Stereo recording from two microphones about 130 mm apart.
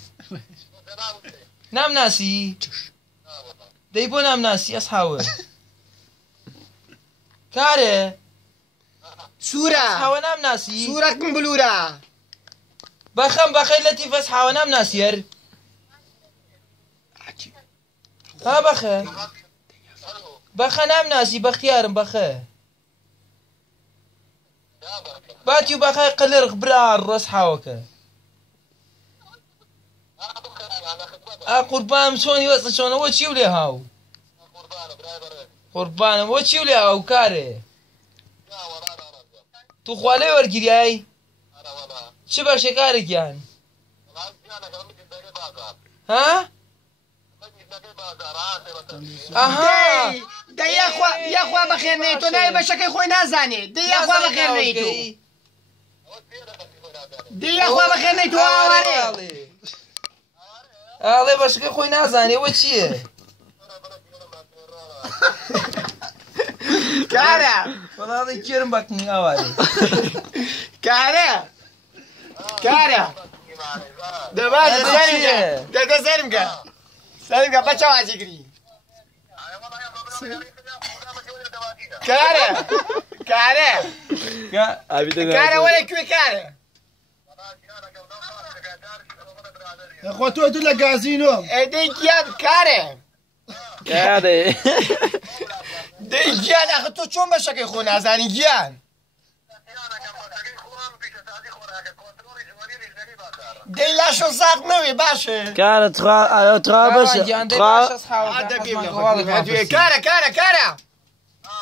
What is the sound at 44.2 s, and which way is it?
Honk, 5° right (ahead or behind).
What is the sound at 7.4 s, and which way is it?
Speech, 5° right (ahead or behind).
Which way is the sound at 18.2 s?
5° right (ahead or behind).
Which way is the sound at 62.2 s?
10° right (ahead or behind).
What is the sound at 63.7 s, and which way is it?
Goose, 5° left (ahead or behind).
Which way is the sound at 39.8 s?
5° right (ahead or behind).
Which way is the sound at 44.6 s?
5° right (ahead or behind).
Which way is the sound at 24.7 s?
5° right (ahead or behind).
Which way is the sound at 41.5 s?
5° right (ahead or behind).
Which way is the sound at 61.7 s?
25° right (ahead or behind).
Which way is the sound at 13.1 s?
5° right (ahead or behind).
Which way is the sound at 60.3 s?
Centre (ahead or behind).